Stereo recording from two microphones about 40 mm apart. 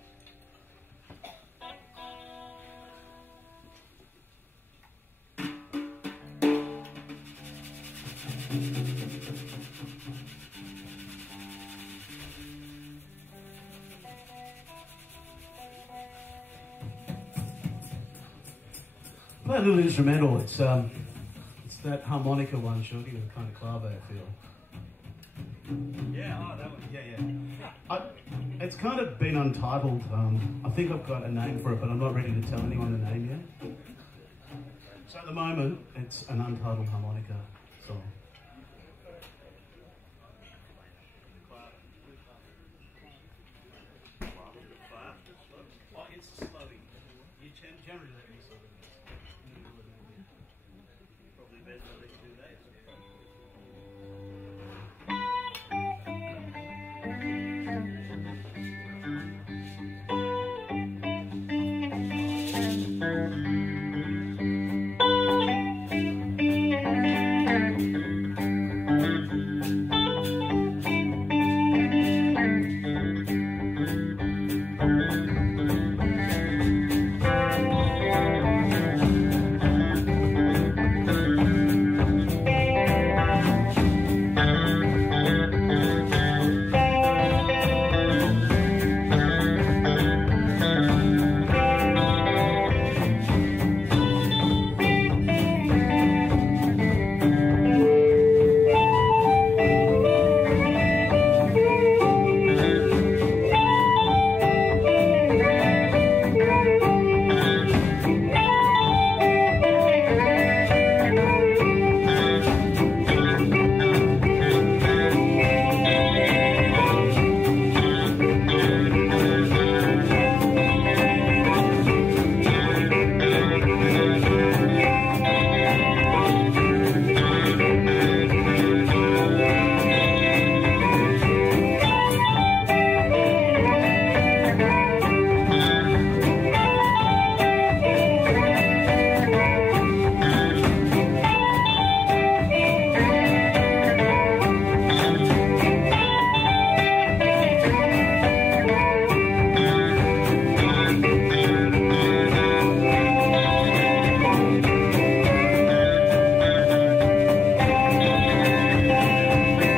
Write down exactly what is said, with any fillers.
Play a little instrumental. It's um, it's that harmonica one, Shuggy, the kind of clave I feel. Yeah, oh, that one. Yeah, yeah. I, it's kind of been untitled. Um, I think I've got a name for it, but I'm not ready to tell anyone the name yet. So at the moment, it's an untitled harmonica song. Oh, it's slowy. You generally let me sort of. Probably better than they do that.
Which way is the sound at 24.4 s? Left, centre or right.
Left.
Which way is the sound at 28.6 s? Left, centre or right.
Left.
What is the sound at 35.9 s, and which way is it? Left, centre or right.
A man's voice, left.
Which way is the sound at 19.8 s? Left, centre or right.
Left.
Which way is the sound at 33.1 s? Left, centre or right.
Left.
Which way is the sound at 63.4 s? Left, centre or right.
Right.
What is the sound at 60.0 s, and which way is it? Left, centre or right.
Music, right.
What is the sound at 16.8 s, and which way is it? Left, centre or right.
Music, left.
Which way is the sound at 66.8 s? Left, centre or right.
Right.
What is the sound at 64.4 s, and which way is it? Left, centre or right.
Music, right.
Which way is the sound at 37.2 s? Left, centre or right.
Left.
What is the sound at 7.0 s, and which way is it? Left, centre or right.
Rub, left.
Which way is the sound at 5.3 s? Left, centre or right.
Left.